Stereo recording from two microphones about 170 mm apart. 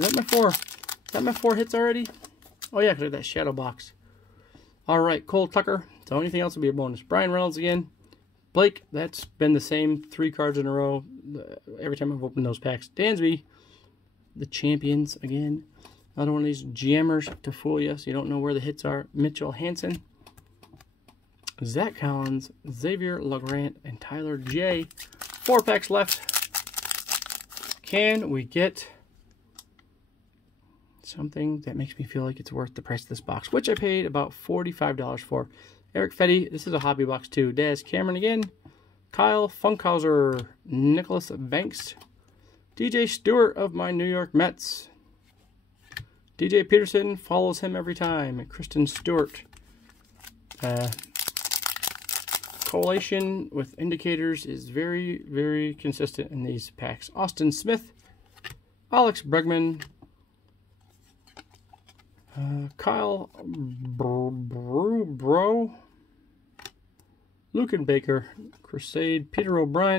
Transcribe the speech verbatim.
that my four? Is that my four hits already? Oh yeah, look at that shadow box. Alright, Cole Tucker. So anything else will be a bonus. Brian Reynolds again. Blake, that's been the same three cards in a row every time I've opened those packs. Dansby, the champions again. Another one of these jammers to fool you so you don't know where the hits are. Mitchell Hansen, Zach Collins, Xavier LeGrand, and Tyler J. Four packs left. Can we get something that makes me feel like it's worth the price of this box, which I paid about forty-five dollars for? Eric Fetty, this is a hobby box too. Daz Cameron again. Kyle Funkhauser, Nicholas Banks, D J Stewart of my New York Mets. D J Peterson follows him every time. Kristen Stewart. Uh, collation with indicators is very, very consistent in these packs. Austin Smith, Alex Bregman, uh, Kyle Bro, Bro, Lucan Baker, Crusade, Peter O'Brien.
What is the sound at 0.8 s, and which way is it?
Speech, 25° left (ahead or behind).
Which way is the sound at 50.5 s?
15° left (ahead or behind).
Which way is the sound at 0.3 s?
20° left (ahead or behind).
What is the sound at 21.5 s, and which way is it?
Speech, 20° left (ahead or behind).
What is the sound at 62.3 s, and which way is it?
Speech, 20° left (ahead or behind).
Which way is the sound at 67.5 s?
20° left (ahead or behind).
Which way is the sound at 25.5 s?
10° left (ahead or behind).